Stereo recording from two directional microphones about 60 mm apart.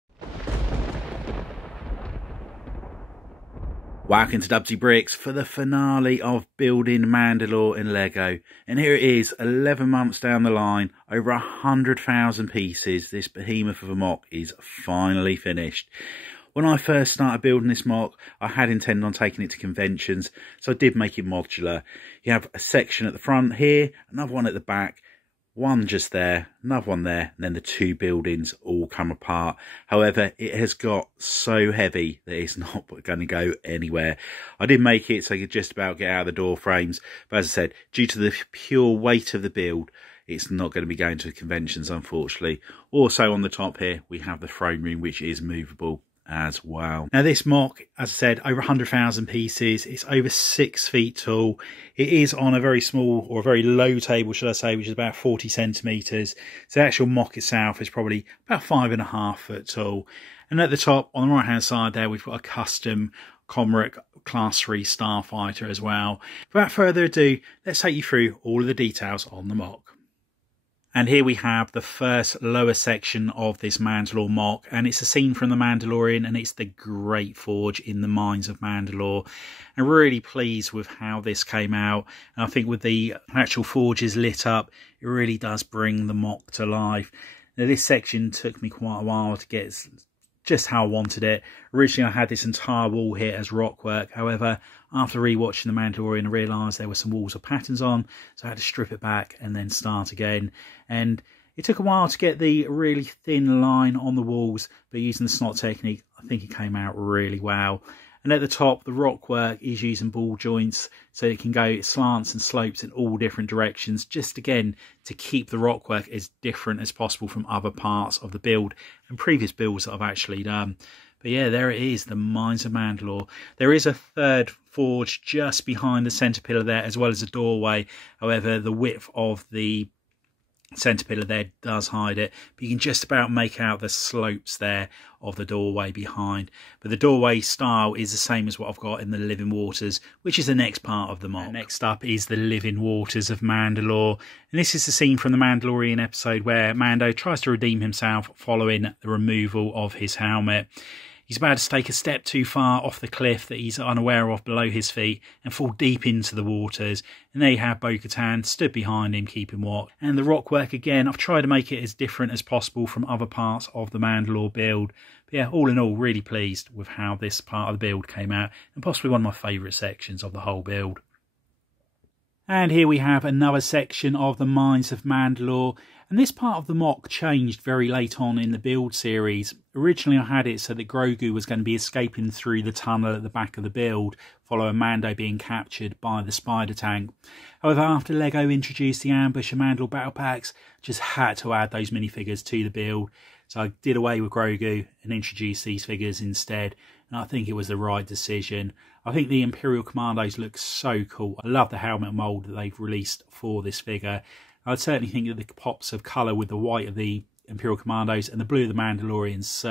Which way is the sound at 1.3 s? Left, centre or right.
Centre.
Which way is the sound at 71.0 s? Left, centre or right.
Centre.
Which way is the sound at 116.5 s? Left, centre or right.
Centre.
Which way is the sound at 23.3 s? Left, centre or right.
Right.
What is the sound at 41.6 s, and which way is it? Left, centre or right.
Speech, right.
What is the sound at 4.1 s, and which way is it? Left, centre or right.
Speech, right.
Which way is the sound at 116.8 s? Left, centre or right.
Centre.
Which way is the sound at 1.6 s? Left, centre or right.
Centre.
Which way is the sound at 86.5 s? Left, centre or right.
Left.